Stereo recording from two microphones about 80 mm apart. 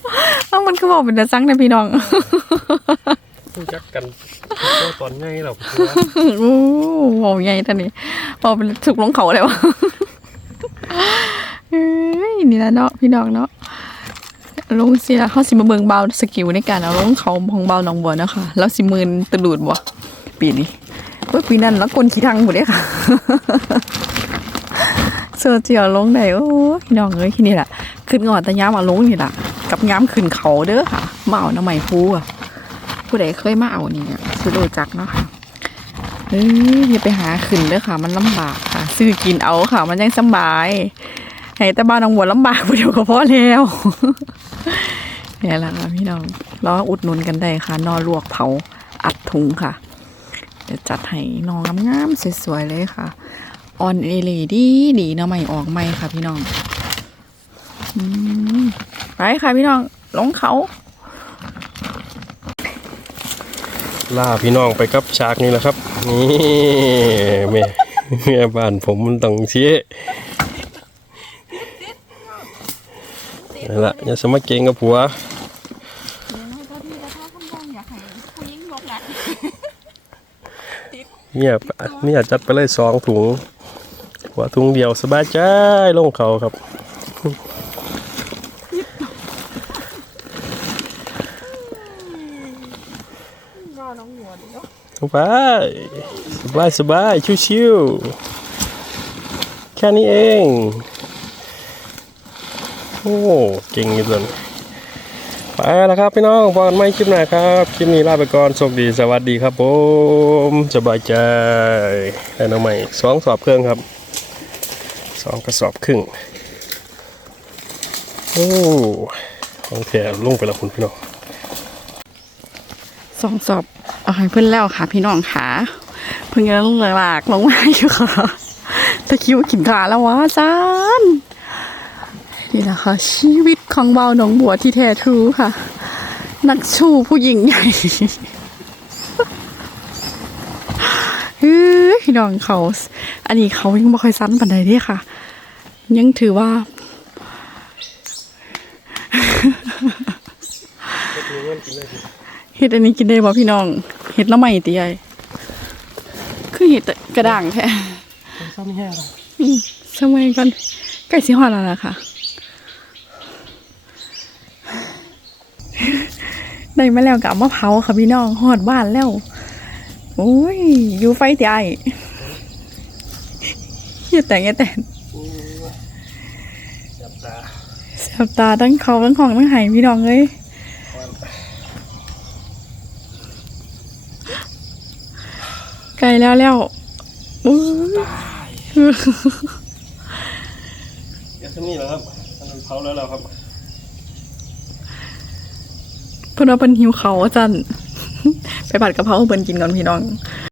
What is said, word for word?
เอ้ามันก็บอกเป็นตาซังนะพี่น้องรู้จักกันตอนไงเราโอ้โหไงท่านนี้พอเป็นสุกลงเขาเลยวะนี่นะเนาะพี่น้องเนาะลงเสียเขาสิมาเบิงเบาสกิลในการเอาลงเขาของเบาหนองบัวนะคะแล้วสิมืนตะลุดบ่ปีนี้เมื่อปีนั้นแล้วกลขี้ทังหมดเลยค่ะเสื้อเจียวลงได้โอ้พี่น้องเอ้ยที่นี่แหละขึ้นงอตะย้ำมาลงนี่แหละกับย้ำขึ้นเขาเด้อค่ะมาเอาน้ำใหม่พูอ่ะผู้ใดเคยมาเอานี่ซื้อโดจักเนาะค่ะเฮ้ยอย่าไปหาขึ้นเด้อค่ะมันลำบากค่ะซื้อกินเอาค่ะมันยังสบายให้แต่บ้านน้องบัวลำบากเดียวก็พอแล้วนี่แหละค่ะพี่น้องรออุดหนุนกันได้ค่ะนอลวกเผาอัดถุงค่ะเดี๋ยวจัดให้น้องงามๆสวยๆเลยค่ะออนเอลีดีดีเนาะใหม่ออกใหม่ค่ะพี่น้องไปค่ะพี่น้องลงเขาล่าพี่น้องไปกับฉากนี่แหละครับนี่แม่แม่บ้านผมมันต้องเชี่ยนี่แหละอย่าสมัครเก่งกับผัวเนี่ยเนี่ยจัดไปเลยสองถุงหัวถุงเดียวสบายใจลงเขาครับลงไปสบายสบายชิวๆแค่นี้เองโอ้เก่งจริงไปแล้วครับพี่น้องพอกันไม่คลิปหน้าครับคลิปนี้ลาไปก่อนโชคดีสวัสดีครับผมสบายใจได้น้องใหม่สองสอบเครื่องครับสองกระสอบครึ่งโอ้ของแถมลงไปแล้วคุณพี่น้องสองสอบเอาให้เพื่อนแล้วค่ะพี่น้องขาเพิ่งจะลงหลากลงมาอยู่ค่ะตะคิวขินขาแล้ววะจานนี่แหละค่ะชีวิตของเบาหนองบัวที่แท้ทรูค่ะนักสู้ผู้หญิงใหญ่เฮ้ยพี่น้องเขาอันนี้เขายังไม่ค่อยสั้นปานใดเด้ค่ะยังถือว่าเห็ดอันนี้กินได้บ่พี่น้องเห็ดละไม่ตีใหญ่คือเห็ดกระด่างแท้ซ้ำแห้งอืมสมัยกันใกล้สิฮอดแล้วล่ะค่ะได้มาแล้วกับมะพร้าวค่ะพี่น้องฮอดบ้านแล้วโอ้ยอยู่ไฟตีใหญ่เห็ดแต่งแต่งแสบตาตั้งเขาตั้งของตั้งไห้พี่น้องเลยไกลแล้วแล้วอู้เดี๋ยวจะมีแล้วครับมันเผาแล้วแล้วครับเพื่อนว่าเป็นหิวเขาอาจารย์ไปผัดกะเพราเพื่อนกินก่อนพี่น้อง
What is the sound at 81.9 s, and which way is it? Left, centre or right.
Speech, left.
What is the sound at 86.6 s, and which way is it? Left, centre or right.
Horse, left.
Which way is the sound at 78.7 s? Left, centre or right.
Left.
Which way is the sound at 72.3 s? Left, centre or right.
Centre.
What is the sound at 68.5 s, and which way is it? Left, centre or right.
Speech, centre.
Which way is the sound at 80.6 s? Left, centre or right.
Centre.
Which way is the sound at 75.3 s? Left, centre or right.
Centre.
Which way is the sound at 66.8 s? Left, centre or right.
Centre.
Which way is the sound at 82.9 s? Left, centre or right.
Left.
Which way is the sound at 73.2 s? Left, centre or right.
Centre.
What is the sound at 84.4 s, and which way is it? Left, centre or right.
Speech, centre.